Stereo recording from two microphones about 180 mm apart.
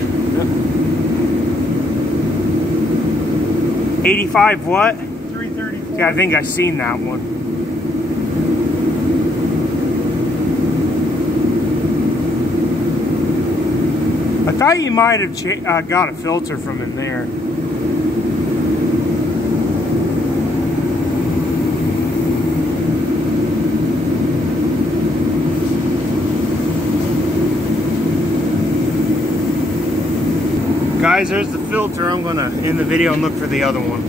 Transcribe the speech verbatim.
eighty-five what? three thirty-four. Yeah, I think I've seen that one. I thought you might have cha uh, got a filter from in there. Guys, there's the filter. I'm gonna end the video and look for the other one.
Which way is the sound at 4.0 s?
10° left (ahead or behind).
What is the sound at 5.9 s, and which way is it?
Speech, 10° left (ahead or behind).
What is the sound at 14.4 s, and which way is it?
Speech, 15° left (ahead or behind).